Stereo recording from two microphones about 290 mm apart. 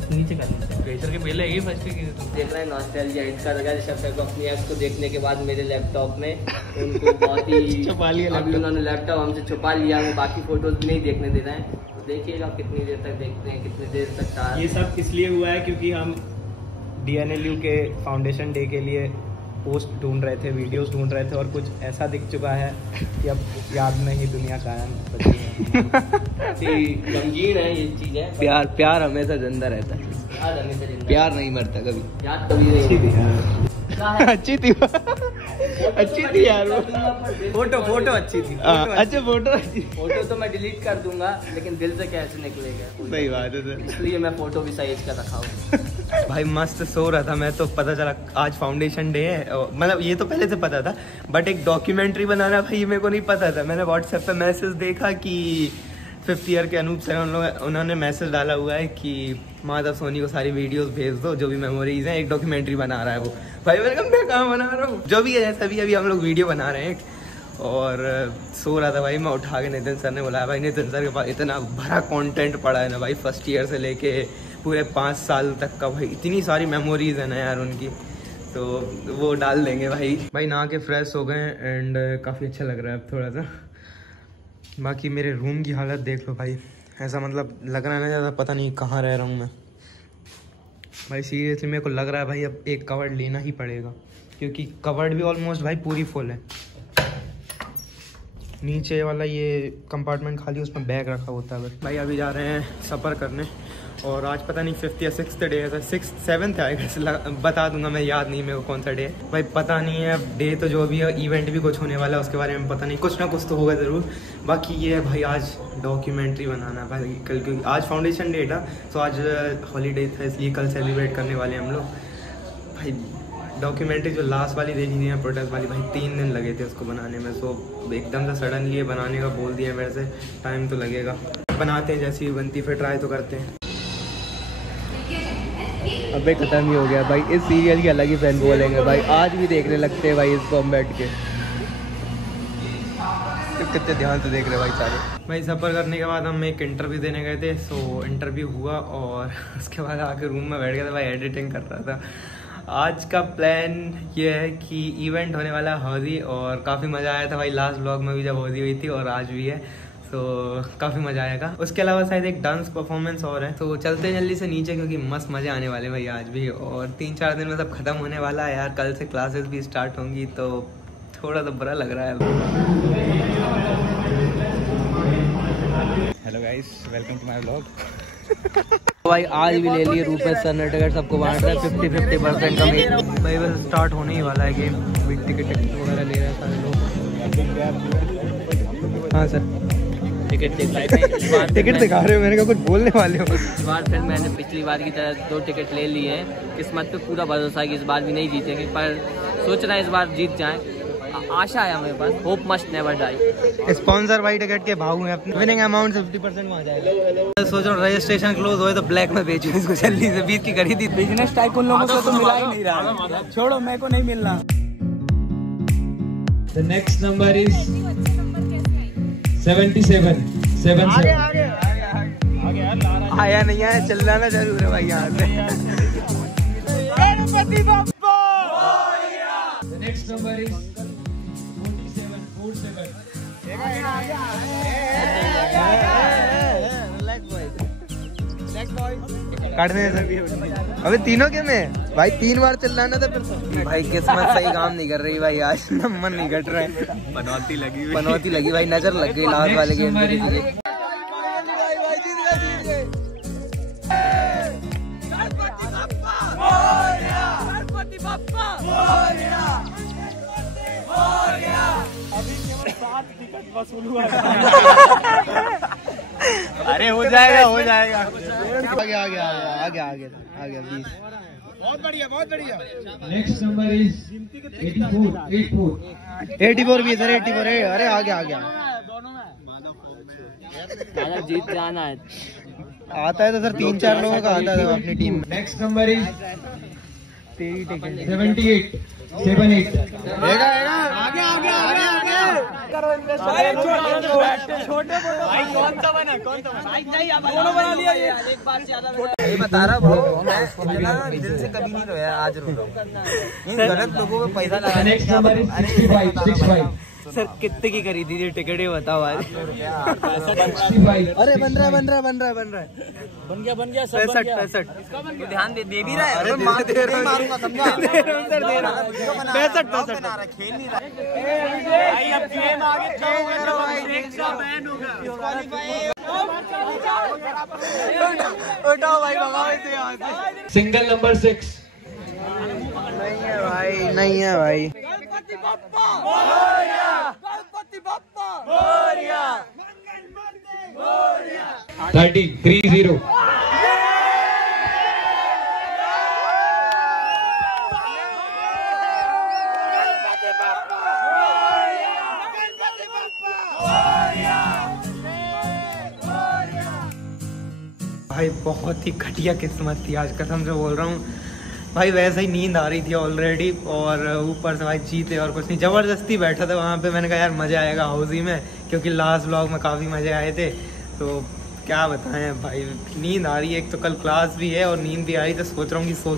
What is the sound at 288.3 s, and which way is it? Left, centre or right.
Speech, centre.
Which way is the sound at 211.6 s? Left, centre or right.
Centre.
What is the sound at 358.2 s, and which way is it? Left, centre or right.
A man's voice, centre.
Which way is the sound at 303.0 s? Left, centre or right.
Centre.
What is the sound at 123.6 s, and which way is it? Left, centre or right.
A woman's voice, centre.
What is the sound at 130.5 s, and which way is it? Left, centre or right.
A woman's voice, centre.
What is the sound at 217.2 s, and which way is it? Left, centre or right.
Speech, right.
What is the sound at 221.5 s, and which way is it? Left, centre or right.
Music, centre.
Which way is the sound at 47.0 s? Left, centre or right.
Centre.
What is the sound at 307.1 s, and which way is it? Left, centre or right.
A man's voice, centre.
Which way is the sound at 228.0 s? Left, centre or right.
Right.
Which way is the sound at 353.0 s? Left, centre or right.
Right.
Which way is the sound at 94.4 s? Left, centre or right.
Centre.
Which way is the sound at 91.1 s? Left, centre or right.
Centre.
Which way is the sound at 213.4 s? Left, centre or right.
Centre.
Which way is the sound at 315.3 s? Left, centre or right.
Centre.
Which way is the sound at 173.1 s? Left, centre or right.
Centre.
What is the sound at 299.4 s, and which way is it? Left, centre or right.
Speech, centre.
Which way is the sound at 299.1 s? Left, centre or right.
Centre.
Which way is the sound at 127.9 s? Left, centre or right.
Centre.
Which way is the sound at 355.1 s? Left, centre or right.
Centre.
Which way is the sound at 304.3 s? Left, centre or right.
Centre.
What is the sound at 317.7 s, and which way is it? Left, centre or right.
Speech, centre.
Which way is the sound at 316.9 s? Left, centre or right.
Centre.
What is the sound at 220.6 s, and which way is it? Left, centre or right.
Speech, right.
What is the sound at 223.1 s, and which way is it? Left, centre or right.
Music, centre.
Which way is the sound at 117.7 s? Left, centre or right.
Centre.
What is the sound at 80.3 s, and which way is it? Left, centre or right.
A man's voice, centre.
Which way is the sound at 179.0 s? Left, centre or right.
Centre.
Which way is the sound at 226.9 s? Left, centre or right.
Right.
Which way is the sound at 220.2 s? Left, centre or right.
Centre.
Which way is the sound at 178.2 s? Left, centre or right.
Right.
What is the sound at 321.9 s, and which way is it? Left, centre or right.
A man's voice, right.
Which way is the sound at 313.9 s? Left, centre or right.
Centre.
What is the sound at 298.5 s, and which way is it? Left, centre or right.
Speech, centre.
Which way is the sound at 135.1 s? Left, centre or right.
Centre.